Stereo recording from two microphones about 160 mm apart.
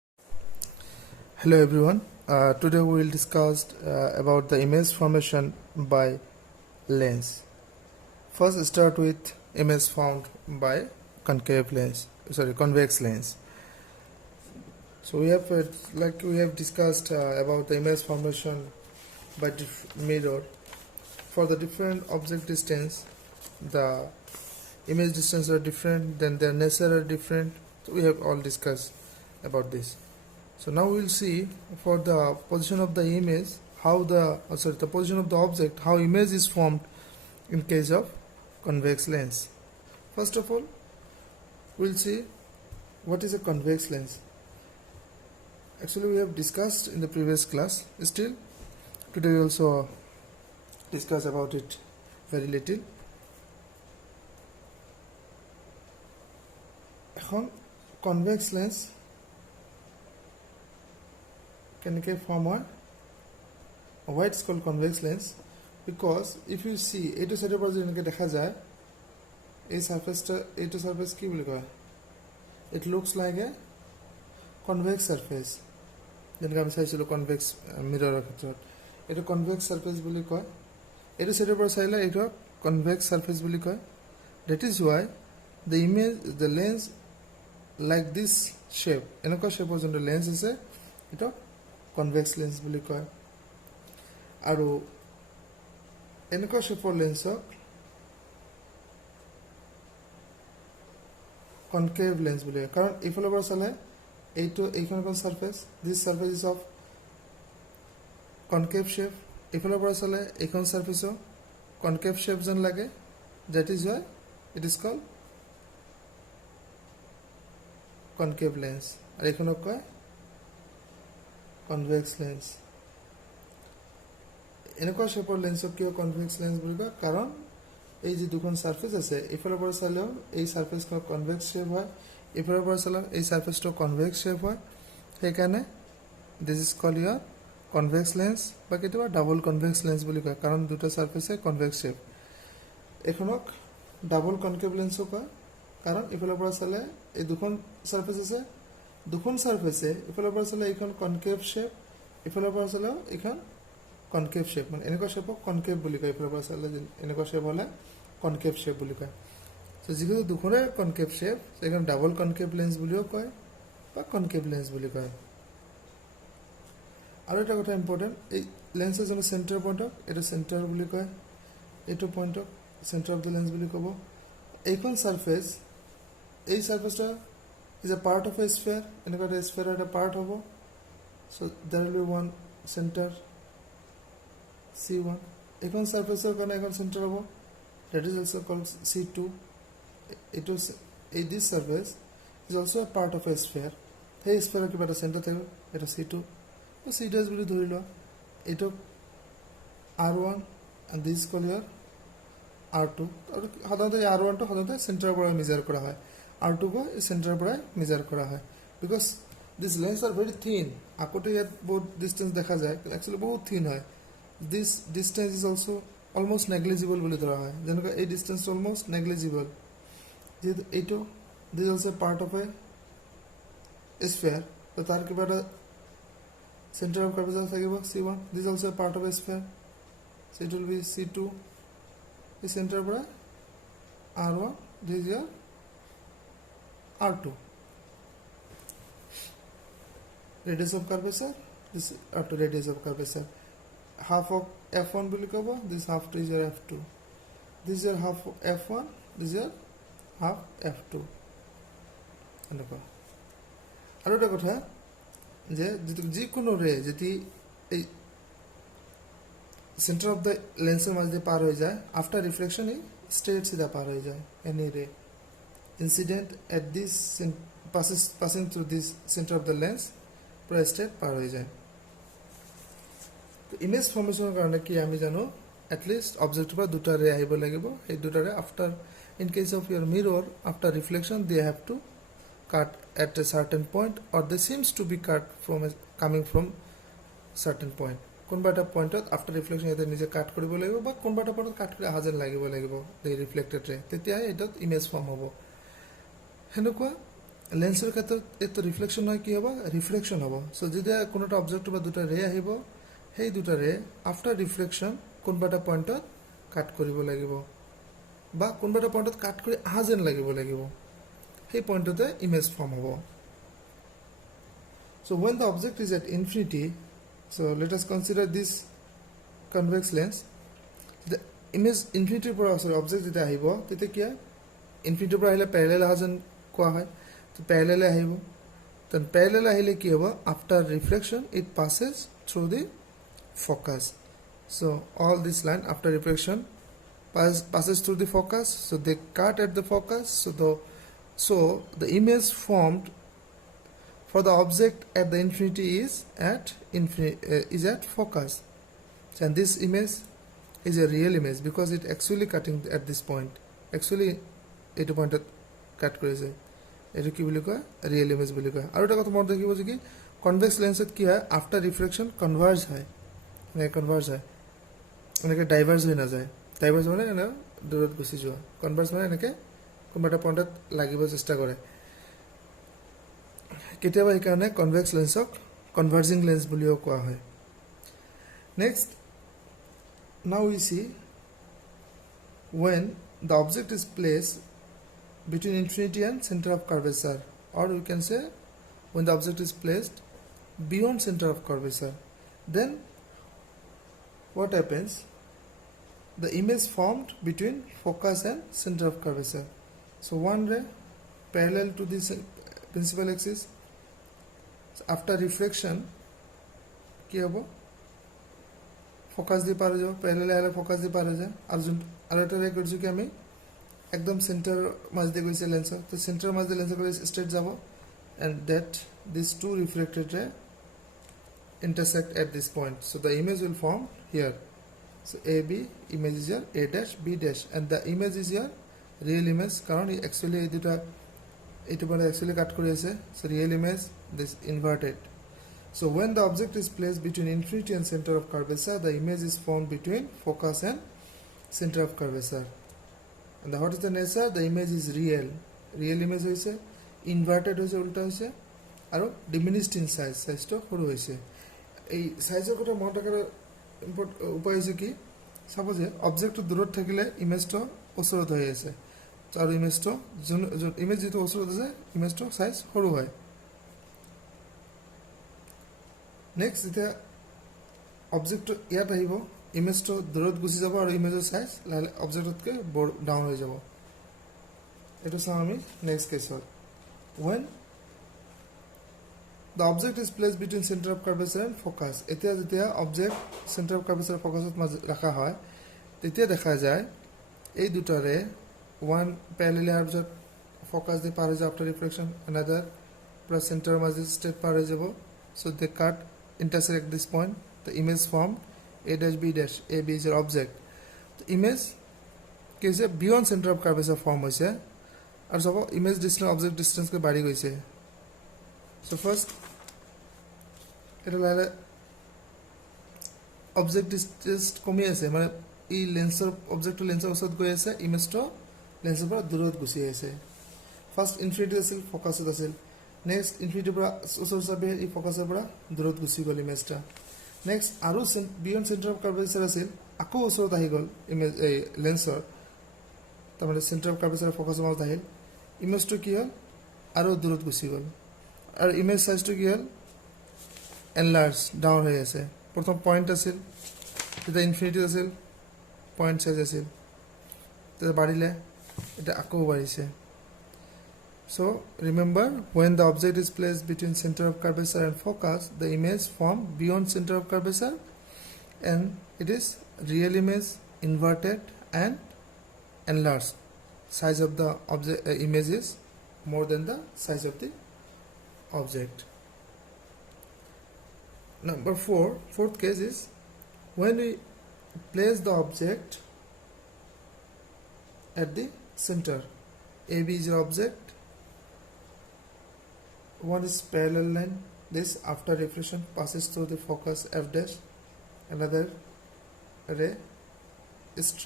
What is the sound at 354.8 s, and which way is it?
A man's voice, 80° right.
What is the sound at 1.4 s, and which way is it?
Speech, 90° right.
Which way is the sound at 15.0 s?
60° right (ahead or behind).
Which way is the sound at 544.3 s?
80° right.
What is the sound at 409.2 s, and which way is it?
Speech, 65° right (ahead or behind).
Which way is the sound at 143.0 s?
45° right (ahead or behind).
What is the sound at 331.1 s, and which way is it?
Speech, 75° right (ahead or behind).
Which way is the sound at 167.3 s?
55° right (ahead or behind).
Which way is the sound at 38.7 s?
80° right.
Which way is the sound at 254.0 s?
60° right (ahead or behind).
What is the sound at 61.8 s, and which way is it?
Speech, 55° right (ahead or behind).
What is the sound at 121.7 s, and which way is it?
Speech, 55° right (ahead or behind).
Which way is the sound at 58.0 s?
50° right (ahead or behind).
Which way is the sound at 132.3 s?
65° right (ahead or behind).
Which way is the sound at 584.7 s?
55° right (ahead or behind).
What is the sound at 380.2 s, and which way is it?
Speech, 50° right (ahead or behind).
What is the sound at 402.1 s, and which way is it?
Speech, 60° right (ahead or behind).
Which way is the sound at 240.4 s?
60° right (ahead or behind).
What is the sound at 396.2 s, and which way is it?
Speech, 60° right (ahead or behind).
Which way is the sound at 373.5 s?
85° right.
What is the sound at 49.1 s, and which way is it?
Speech, 70° right (ahead or behind).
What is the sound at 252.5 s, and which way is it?
Speech, 65° right (ahead or behind).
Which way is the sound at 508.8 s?
70° right (ahead or behind).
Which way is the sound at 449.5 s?
60° right (ahead or behind).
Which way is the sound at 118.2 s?
60° right (ahead or behind).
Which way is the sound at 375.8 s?
75° right (ahead or behind).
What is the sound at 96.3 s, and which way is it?
Speech, 55° right (ahead or behind).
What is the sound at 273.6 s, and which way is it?
A man's voice, 55° right (ahead or behind).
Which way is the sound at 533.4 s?
60° right (ahead or behind).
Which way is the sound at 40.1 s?
65° right (ahead or behind).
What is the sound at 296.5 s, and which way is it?
Speech, 85° right.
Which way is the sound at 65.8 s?
50° right (ahead or behind).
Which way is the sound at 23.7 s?
70° right (ahead or behind).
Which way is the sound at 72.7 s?
45° right (ahead or behind).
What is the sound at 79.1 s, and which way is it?
A man's voice, 40° right (ahead or behind).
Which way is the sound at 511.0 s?
65° right (ahead or behind).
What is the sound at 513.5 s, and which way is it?
A man's voice, 70° right (ahead or behind).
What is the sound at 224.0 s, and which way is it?
Speech, 55° right (ahead or behind).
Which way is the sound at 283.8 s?
90° right.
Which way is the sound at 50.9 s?
35° right (ahead or behind).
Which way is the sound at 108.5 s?
65° right (ahead or behind).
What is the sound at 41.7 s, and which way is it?
Speech, 65° right (ahead or behind).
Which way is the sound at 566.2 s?
65° right (ahead or behind).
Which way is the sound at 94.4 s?
60° right (ahead or behind).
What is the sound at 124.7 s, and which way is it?
Speech, 55° right (ahead or behind).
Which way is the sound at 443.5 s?
60° right (ahead or behind).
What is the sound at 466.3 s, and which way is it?
Speech, 60° right (ahead or behind).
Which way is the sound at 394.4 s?
45° right (ahead or behind).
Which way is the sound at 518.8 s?
60° right (ahead or behind).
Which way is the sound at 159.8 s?
70° right (ahead or behind).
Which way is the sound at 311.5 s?
90° right.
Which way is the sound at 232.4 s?
55° right (ahead or behind).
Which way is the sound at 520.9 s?
55° right (ahead or behind).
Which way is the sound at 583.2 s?
50° right (ahead or behind).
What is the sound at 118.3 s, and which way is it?
Speech, 65° right (ahead or behind).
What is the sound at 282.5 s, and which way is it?
A man's voice, 90° right.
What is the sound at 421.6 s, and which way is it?
Speech, 70° right (ahead or behind).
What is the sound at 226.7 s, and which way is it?
Speech, 55° right (ahead or behind).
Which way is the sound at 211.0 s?
60° right (ahead or behind).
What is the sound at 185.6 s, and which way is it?
Speech, 50° right (ahead or behind).